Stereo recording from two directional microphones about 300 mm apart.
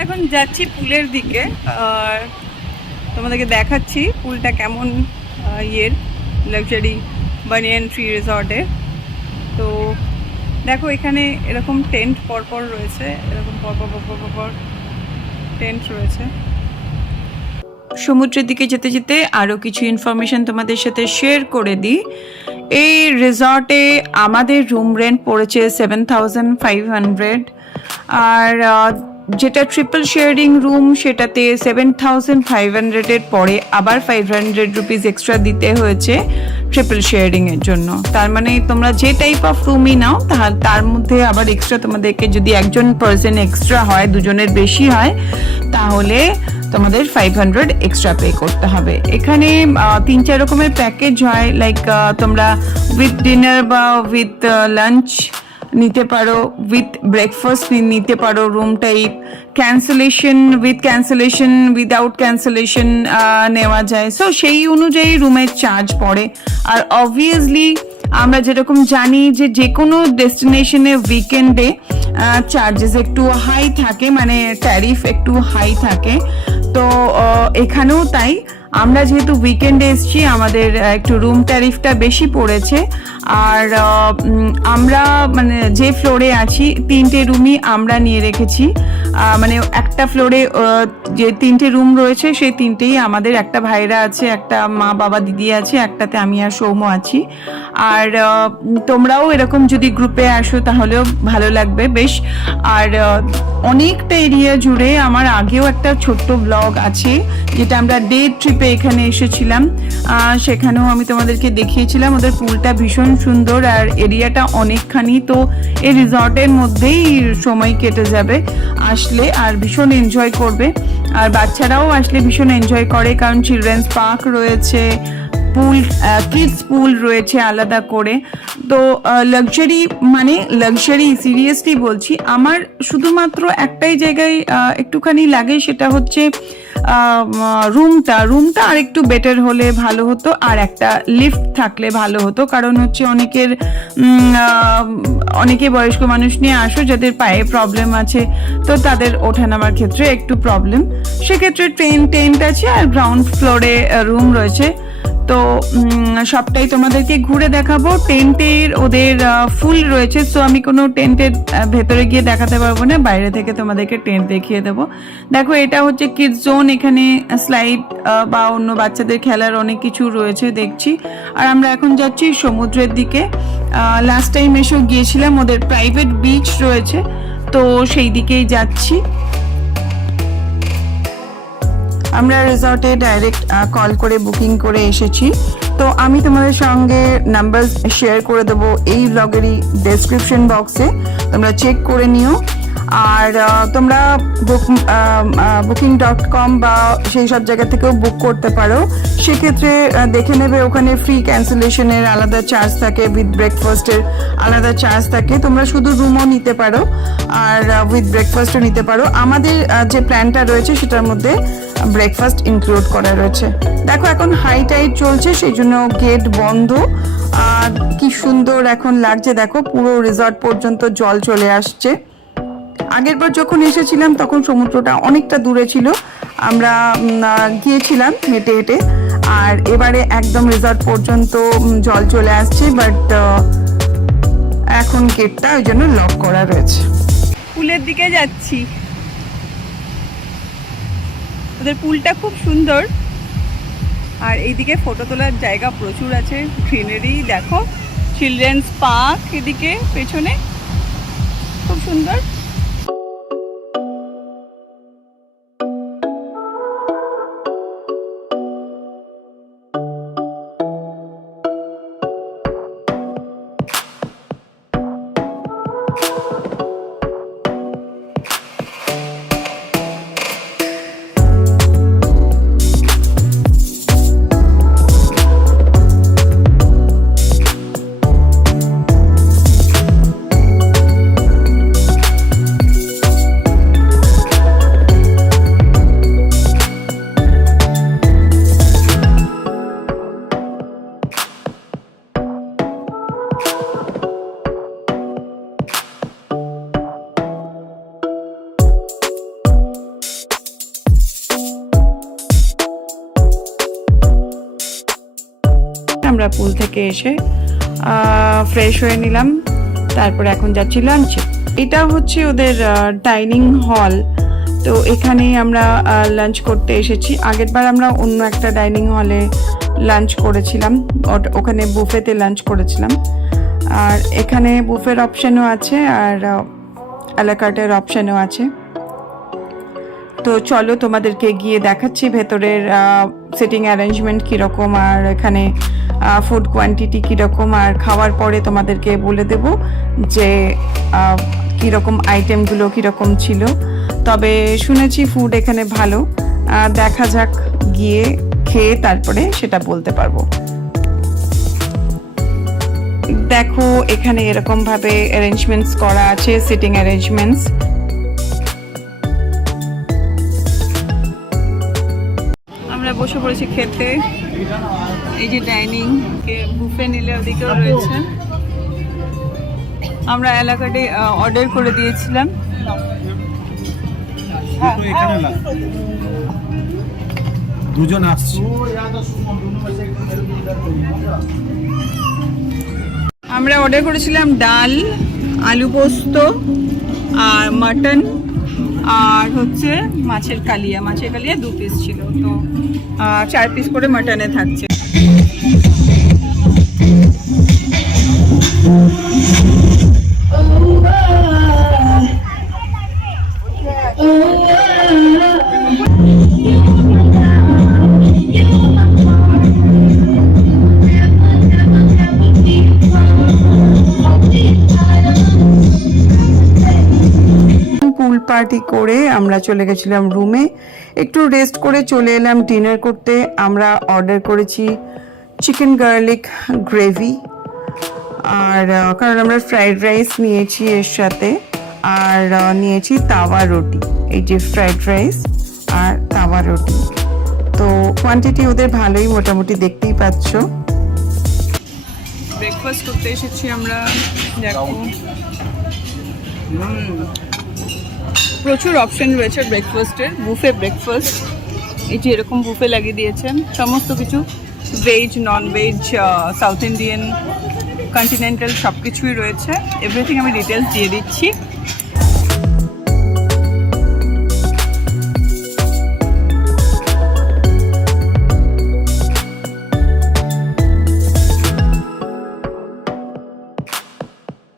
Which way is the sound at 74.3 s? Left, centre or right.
Centre.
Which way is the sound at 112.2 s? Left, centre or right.
Centre.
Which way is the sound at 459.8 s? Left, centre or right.
Left.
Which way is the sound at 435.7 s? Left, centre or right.
Right.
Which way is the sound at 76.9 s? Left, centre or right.
Centre.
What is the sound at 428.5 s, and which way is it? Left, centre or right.
Speech, right.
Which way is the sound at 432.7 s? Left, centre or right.
Right.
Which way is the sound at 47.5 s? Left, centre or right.
Centre.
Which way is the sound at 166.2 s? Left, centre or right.
Centre.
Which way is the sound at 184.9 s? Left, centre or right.
Centre.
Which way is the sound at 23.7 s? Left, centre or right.
Centre.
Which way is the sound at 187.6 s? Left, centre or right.
Centre.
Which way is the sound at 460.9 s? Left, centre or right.
Centre.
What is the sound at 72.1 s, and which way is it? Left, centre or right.
Music, centre.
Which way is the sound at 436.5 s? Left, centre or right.
Centre.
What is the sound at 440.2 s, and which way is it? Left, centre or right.
Speech, centre.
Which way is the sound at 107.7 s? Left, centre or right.
Centre.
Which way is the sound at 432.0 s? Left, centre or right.
Right.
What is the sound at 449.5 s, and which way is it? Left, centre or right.
Speech, centre.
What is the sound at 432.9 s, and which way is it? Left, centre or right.
Speech, centre.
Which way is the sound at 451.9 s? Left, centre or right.
Centre.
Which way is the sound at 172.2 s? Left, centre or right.
Centre.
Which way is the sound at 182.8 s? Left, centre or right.
Right.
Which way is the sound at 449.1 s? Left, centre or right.
Left.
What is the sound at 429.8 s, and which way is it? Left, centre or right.
Speech, centre.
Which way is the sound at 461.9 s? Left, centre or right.
Centre.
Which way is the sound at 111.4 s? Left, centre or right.
Centre.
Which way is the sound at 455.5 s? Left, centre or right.
Left.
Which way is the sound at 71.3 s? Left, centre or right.
Centre.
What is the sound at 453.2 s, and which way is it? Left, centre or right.
Speech, centre.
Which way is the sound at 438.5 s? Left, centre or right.
Right.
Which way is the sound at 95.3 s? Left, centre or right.
Centre.